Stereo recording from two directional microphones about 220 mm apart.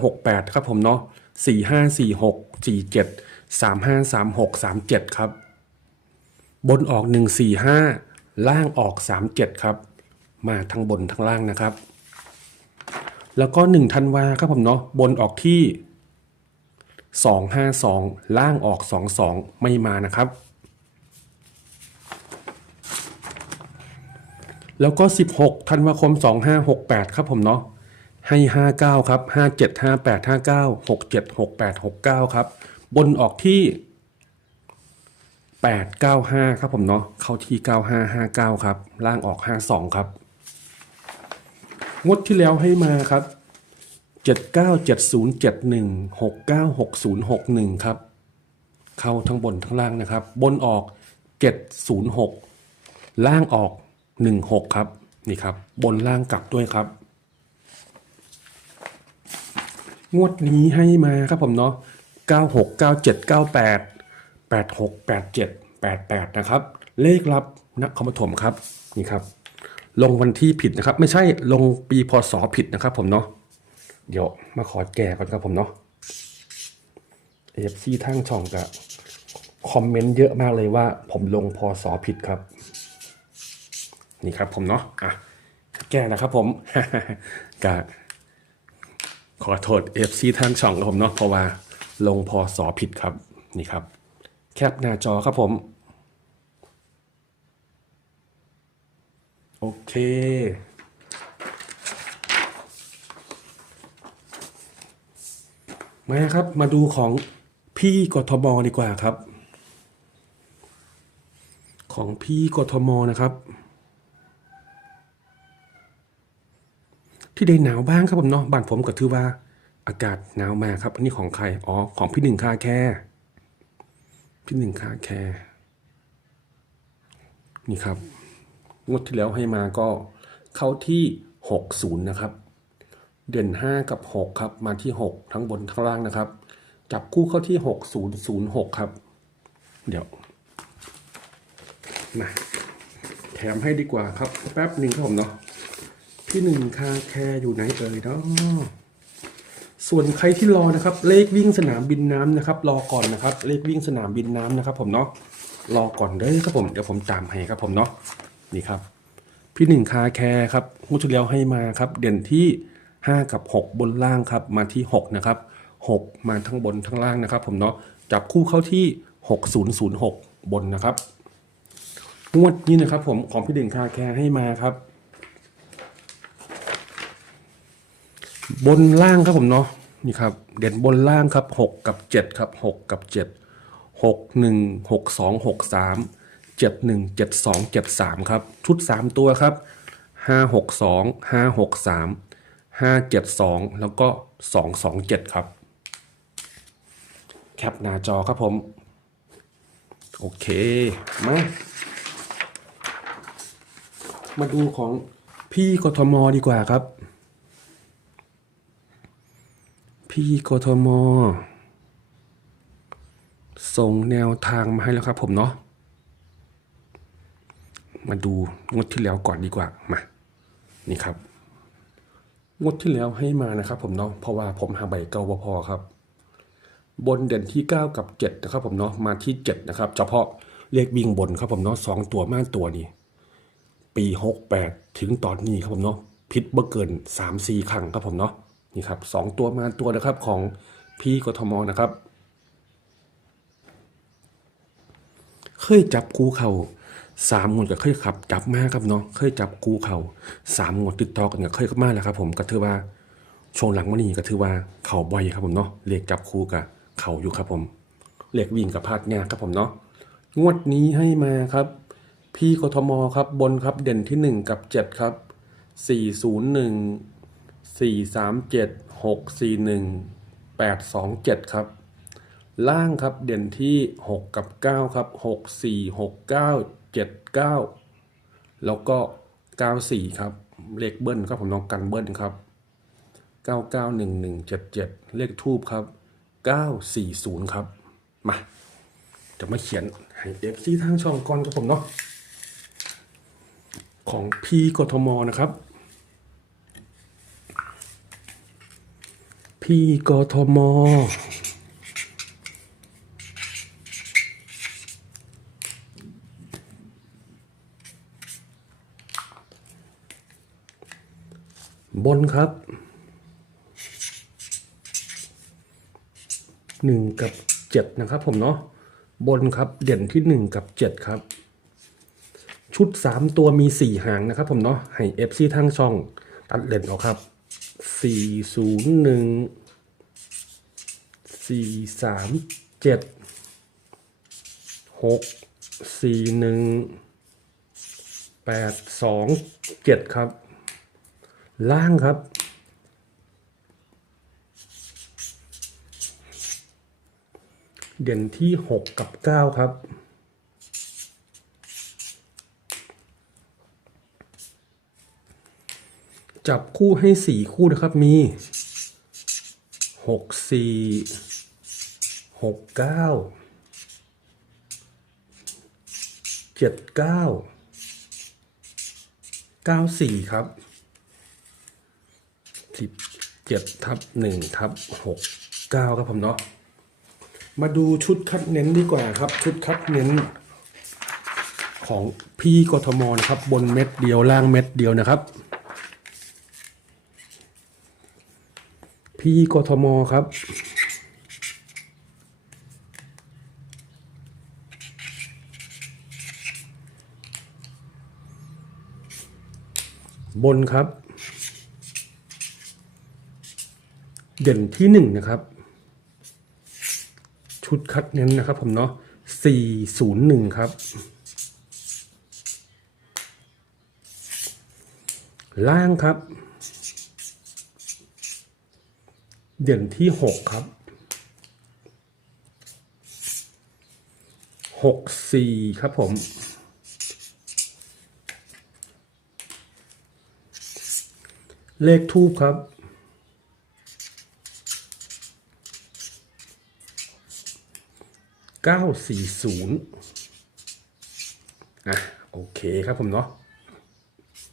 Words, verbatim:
หกแปดครับผมเนาะสี่ห้าสี่หกสี่เจ็ดสามห้าสามหกสามเจ็ดครับบนออกหนึ่งสี่ห้าล่างออกสามเจ็ดครับมาทั้งบนทั้งล่างนะครับแล้วก็หนึ่งธันวาครับผมเนาะบนออกที่สองห้าสองล่างออกสองสองไม่มานะครับแล้วก็สิบหกธันวาคมสองห้าหกแปดครับผมเนาะให้ห้าเก้าครับห้าเจ็ดห้าแปดห้าเก้าหกเจ็ดหกแปดหกเก้าครับบนออกที่แปดเก้าห้าครับผมเนาะเข้าที่เก้าห้าห้าเก้าครับล่างออกห้าสองครับงวดที่แล้วให้มาครับเจ็ดเก้าเจ็ดศูนย์เจ็ดหนึ่งหกเก้าหกศูนย์หกหนึ่งครับเข้าทั้งบนทั้งล่างนะครับบนออกเจ็ดศูนย์หกล่างออกหนึ่งหกครับนี่ครับบนล่างกลับด้วยครับงวดนี้ให้มาครับผมเนาะเก้าหกเก้าเจ็ดเก้าแปดแปดหกแปดเจ็ดแปดแปดนะครับเลขลับนครปฐมครับนี่ครับลงวันที่ผิดนะครับไม่ใช่ลงปีพศผิดนะครับผมเนาะเดี๋ยวมาขอแก้ก่อนครับผมเนาะ เอ เอฟ ซี ทั้งช่องก็คอมเมนต์เยอะมากเลยว่าผมลงพศผิดครับนี่ครับผมเนาะอ่ะแก้นะครับผมก็ขอโทษ เอ เอฟ ซี ทั้งช่องครับผมเนาะเพราะว่าลงพศผิดครับนี่ครับแคปหน้าจอครับผมโอเคมาครับมาดูของพี่กทมดีกว่าครับของพี่กทมนะครับที่ได้หนาวบ้างครับผมเนาะบ้านผมก็ถือว่าอากาศหนาวมากครับอันนี้ของใครอ๋อของพี่หนึ่งคาแคร์พี่หนึ่งคาแคร์นี่ครับงวดที่แล้วให้มาก็เข้าที่หกสิบนะครับเด่นห้ากับหกครับมาที่หกทั้งบนทั้งล่างนะครับจับคู่เข้าที่หกศูนย์ ศูนย์หกครับเดี๋ยวมาแถมให้ดีกว่าครับแป๊บหนึ่งครับผมเนาะพี่หนึ่งคาแคร์อยู่ไหนเอ่ยเนาะส่วนใครที่รอนะครับเลขวิ่งสนามบินน้ำนะครับรอก่อนนะครับเลขวิ่งสนามบินน้ำนะครับผมเนาะรอก่อนเด้อครับผมเดี๋ยวผมตามให้ครับผมเนาะนี่ครับพี่หนึ่งคาแคร์ครับงวดที่แล้วให้มาครับเด่นที่ห้ากับหกบนล่างครับมาที่หกนะครับหกมาทั้งบนทั้งล่างนะครับผมเนาะจับคู่เข้าที่หกศูนย์ ศูนย์หกบนนะครับงวดนี้นะครับผมของพี่หนึ่งคาแคร์ให้มาครับบนล่างครับผมเนาะนี่ครับเด่นบนล่างครับหกกับเจ็ดครับหกกับเจ็ดหกหนึ่งหกสองหกสามเจ็ดหนึ่งเจ็ดสองเจ็ดสามครับชุดสามตัวครับห้าหกสองห้าหกสามห้าเจ็ดสองแล้วก็สองสองเจ็ดครับแคปหน้าจอครับผมโอเคมามาดูของพี่กทมดีกว่าครับพี่กทมส่งแนวทางมาให้แล้วครับผมเนาะมาดูงวดที่แล้วก่อนดีกว่ามานี่ครับงวดที่แล้วให้มานะครับผมเนาะเพราะว่าผมหาใบเก่าพอครับบนเด่นที่เก้ากับเจ็ดนะครับผมเนาะมาที่เจ็ดนะครับเฉพาะเลขวิ่งบนครับผมเนาะสองตัวมาตัวนี้ ปีหกแปดถึงตอนนี้ครับผมเนาะพิษบ่เกิน สามสี่ ครั้งครับผมเนาะนี่ครับสองตัวมาตัวนะครับของพี่กทมนะครับเคยจับคู่เข่าสามงวดก็เคยขับจับมาครับเนาะเคยจับคู่เข่าสามงวดติดต่อกันก็เคยมาแล้วครับผมก็ถือว่าช่วงหลังมานี้ก็ถือว่าเข่าบ่อยครับผมเนาะเลขจับคู่กับเข่าอยู่ครับผมเลขวิ่งกับพลาดงานครับผมเนาะงวดนี้ให้มาครับพี่กทมครับบนครับเด่นที่หนึ่งกับเจ็ดครับสี่ศูนย์หนึ่ง สี่สามเจ็ด หกสี่หนึ่ง แปดสองเจ็ดครับล่างครับเด่นที่หกกับเก้าครับหกสี่ หกเก้า เจ็ดเก้าแล้วก็เก้าสี่ครับเลขเบิ้ลครับผมน้องกันเบิ้ลครับเก้าเก้า หนึ่งหนึ่ง เจ็ดเจ็ดเลขทูบครับเก้าสี่ศูนย์ครับมาจะมาเขียนให้ เอฟ ซี ทางช่องก่อนครับผมเนาะของพี่กทมนะครับพี่กทมบนครับหนึ่งกับเจ็ดนะครับผมเนาะบนครับเด่นที่หนึ่งกับเจ็ดครับชุดสามตัวมีสี่หางนะครับผมเนาะให้ เอฟ ซี ทางช่องตัดเล่นออกครับสี่ศูนย์หนึ่ง สี่สามเจ็ด หกสี่หนึ่ง แปดสองเจ็ดครับล่างครับเด่นที่หกกับเก้าครับจับคู่ให้สี่คู่นะครับมีหกสี่ หกเก้า เจ็ดเก้า เก้าสี่ครับสิบเจ็ดทับหนึ่งทับหกเก้าครับผมเนาะมาดูชุดคัดเน้นดีกว่าครับชุดคัดเน้นของพี่กทมนะครับบนเม็ดเดียวล่างเม็ดเดียวนะครับพี่กทมครับบนครับเด่นที่หนึ่งนะครับชุดคัดเน้นนะครับผมเนาะสี่ศูนย์หนึ่งครับล่างครับเด่นที่หกครับหกสี่ครับผมเลขทูปครับเก้าสี่ศูนย์อ่ะโอเคครับผมเนาะ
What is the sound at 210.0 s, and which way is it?
Speech, 50° right (ahead or behind).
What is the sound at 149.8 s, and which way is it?
Speech, 40° right (ahead or behind).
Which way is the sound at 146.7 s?
40° right (ahead or behind).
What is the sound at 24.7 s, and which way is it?
Speech, 40° right (ahead or behind).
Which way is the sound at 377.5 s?
40° right (ahead or behind).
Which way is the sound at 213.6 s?
50° right (ahead or behind).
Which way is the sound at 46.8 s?
40° right (ahead or behind).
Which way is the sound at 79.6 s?
35° right (ahead or behind).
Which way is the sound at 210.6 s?
50° right (ahead or behind).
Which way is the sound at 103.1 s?
25° right (ahead or behind).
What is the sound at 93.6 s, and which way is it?
Speech, 30° right (ahead or behind).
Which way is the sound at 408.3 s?
50° right (ahead or behind).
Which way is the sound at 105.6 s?
40° right (ahead or behind).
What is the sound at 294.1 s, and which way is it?
Speech, 45° right (ahead or behind).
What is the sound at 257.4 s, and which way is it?
Speech, 40° right (ahead or behind).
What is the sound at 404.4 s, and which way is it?
Speech, 45° right (ahead or behind).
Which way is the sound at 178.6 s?
45° right (ahead or behind).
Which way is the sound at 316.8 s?
45° right (ahead or behind).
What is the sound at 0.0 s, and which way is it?
Speech, 40° right (ahead or behind).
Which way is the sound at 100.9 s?
45° right (ahead or behind).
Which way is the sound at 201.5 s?
40° right (ahead or behind).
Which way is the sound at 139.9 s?
40° right (ahead or behind).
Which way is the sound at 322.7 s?
45° right (ahead or behind).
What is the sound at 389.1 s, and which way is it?
Speech, 45° right (ahead or behind).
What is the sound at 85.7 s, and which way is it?
Speech, 30° right (ahead or behind).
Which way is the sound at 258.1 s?
30° right (ahead or behind).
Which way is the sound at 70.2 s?
50° right (ahead or behind).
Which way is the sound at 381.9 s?
45° right (ahead or behind).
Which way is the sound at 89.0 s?
25° right (ahead or behind).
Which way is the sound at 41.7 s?
40° right (ahead or behind).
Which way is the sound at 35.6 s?
40° right (ahead or behind).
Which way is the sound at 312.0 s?
45° right (ahead or behind).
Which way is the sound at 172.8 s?
40° right (ahead or behind).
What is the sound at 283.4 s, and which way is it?
Speech, 25° right (ahead or behind).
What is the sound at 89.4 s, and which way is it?
Speech, 45° right (ahead or behind).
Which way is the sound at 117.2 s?
45° right (ahead or behind).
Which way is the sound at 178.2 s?
40° right (ahead or behind).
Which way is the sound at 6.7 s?
45° right (ahead or behind).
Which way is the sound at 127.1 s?
40° right (ahead or behind).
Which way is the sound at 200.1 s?
45° right (ahead or behind).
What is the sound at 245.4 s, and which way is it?
Speech, 30° right (ahead or behind).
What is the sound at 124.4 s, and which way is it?
Speech, 45° right (ahead or behind).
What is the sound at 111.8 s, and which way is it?
Speech, 45° right (ahead or behind).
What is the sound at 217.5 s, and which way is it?
Speech, 45° right (ahead or behind).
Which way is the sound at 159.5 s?
40° right (ahead or behind).